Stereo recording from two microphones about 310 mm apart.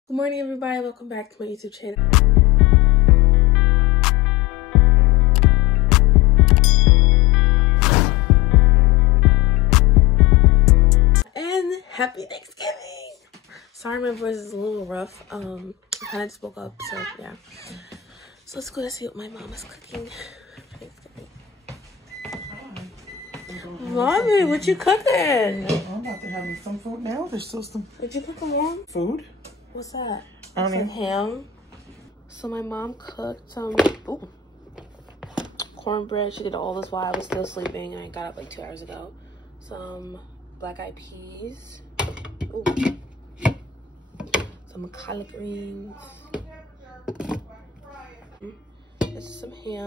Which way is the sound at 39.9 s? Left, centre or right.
Centre.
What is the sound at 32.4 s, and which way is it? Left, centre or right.
Speech, centre.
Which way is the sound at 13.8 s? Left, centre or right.
Centre.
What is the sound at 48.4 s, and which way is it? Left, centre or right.
Speech, centre.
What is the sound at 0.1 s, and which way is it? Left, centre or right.
Speech, centre.